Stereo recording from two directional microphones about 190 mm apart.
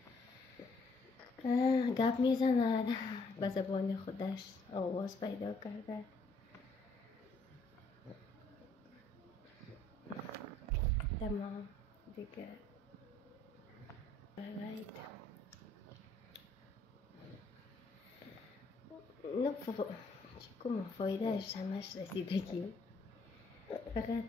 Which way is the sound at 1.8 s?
25° left (ahead or behind).